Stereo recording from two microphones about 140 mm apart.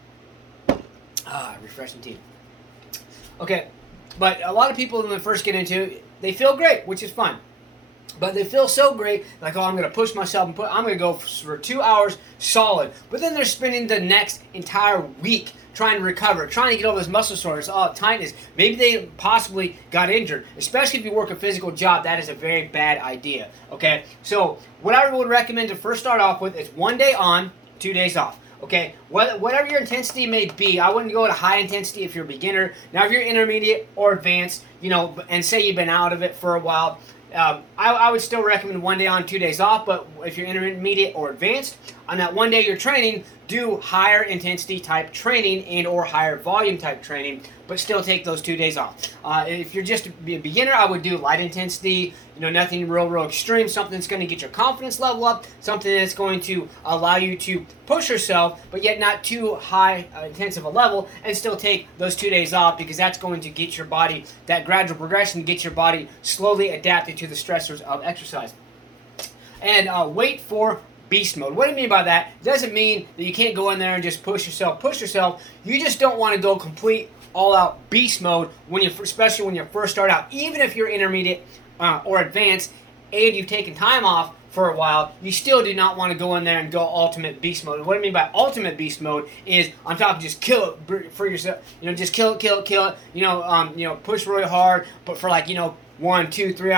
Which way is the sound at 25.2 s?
25° left (ahead or behind).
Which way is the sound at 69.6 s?
20° left (ahead or behind).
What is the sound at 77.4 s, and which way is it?
Speech, 25° left (ahead or behind).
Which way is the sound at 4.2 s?
25° left (ahead or behind).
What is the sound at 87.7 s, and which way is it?
Speech, 10° left (ahead or behind).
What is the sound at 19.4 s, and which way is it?
Speech, 20° left (ahead or behind).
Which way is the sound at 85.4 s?
25° left (ahead or behind).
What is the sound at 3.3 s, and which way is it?
Speech, 10° left (ahead or behind).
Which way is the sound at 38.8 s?
20° left (ahead or behind).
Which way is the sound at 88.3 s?
20° left (ahead or behind).